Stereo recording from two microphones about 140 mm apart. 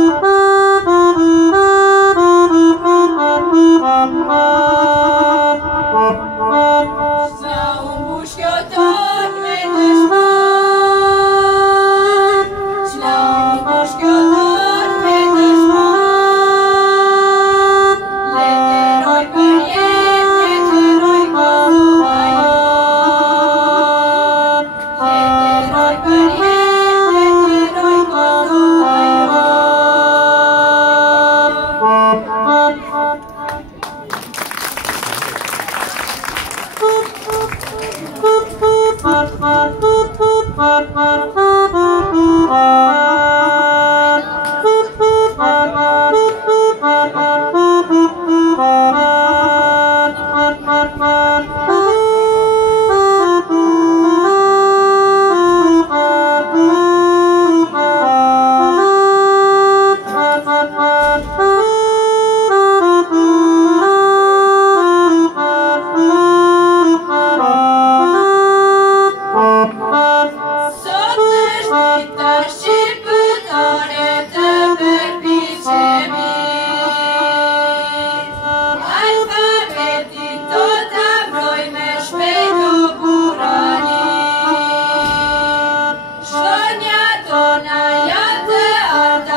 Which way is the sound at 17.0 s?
30° right (ahead or behind).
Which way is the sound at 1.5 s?
30° right (ahead or behind).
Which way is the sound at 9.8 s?
30° right (ahead or behind).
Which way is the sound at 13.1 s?
25° right (ahead or behind).